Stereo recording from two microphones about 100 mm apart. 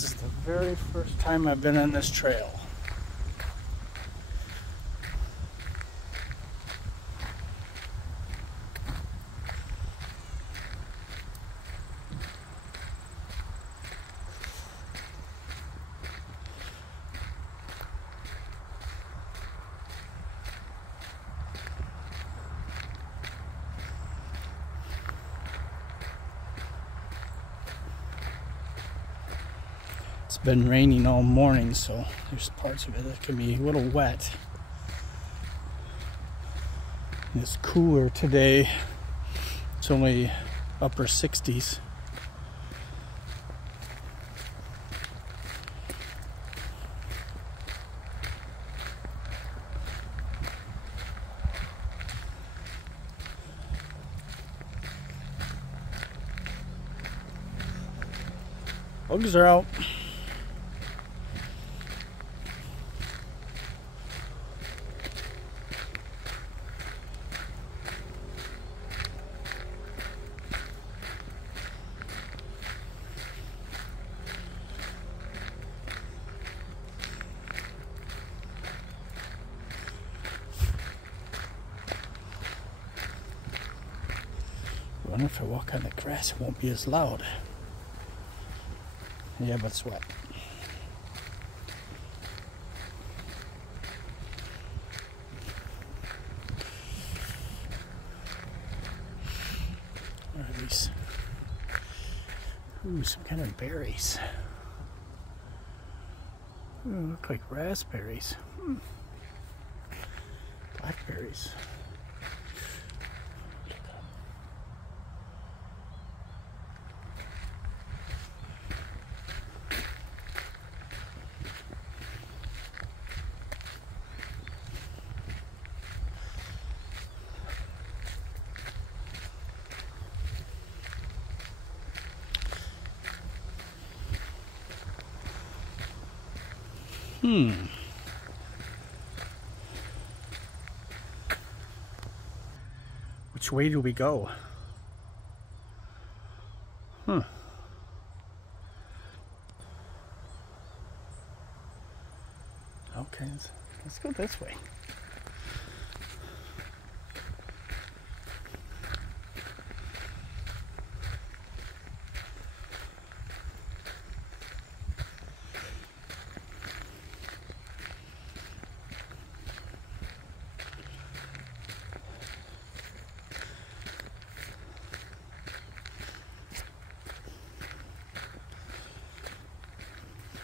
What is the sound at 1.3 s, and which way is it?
Speech, 45° left (ahead or behind).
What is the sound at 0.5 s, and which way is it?
Speech, centre (ahead or behind).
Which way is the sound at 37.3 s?
50° left (ahead or behind).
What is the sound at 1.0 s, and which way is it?
Speech, 20° left (ahead or behind).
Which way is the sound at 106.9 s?
25° left (ahead or behind).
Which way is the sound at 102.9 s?
25° left (ahead or behind).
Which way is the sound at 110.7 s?
35° left (ahead or behind).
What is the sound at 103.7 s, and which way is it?
Speech, 5° left (ahead or behind).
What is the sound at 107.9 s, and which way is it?
Speech, 25° left (ahead or behind).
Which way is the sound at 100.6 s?
50° left (ahead or behind).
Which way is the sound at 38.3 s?
50° left (ahead or behind).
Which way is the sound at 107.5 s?
15° left (ahead or behind).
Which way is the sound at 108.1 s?
15° left (ahead or behind).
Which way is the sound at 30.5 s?
85° left.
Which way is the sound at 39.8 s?
50° left (ahead or behind).